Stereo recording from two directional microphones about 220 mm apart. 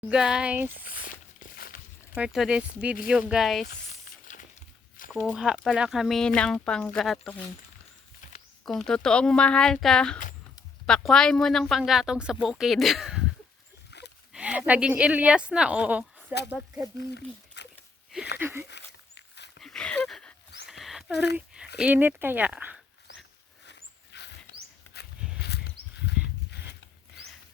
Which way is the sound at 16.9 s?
50° left (ahead or behind).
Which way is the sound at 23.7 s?
50° left (ahead or behind).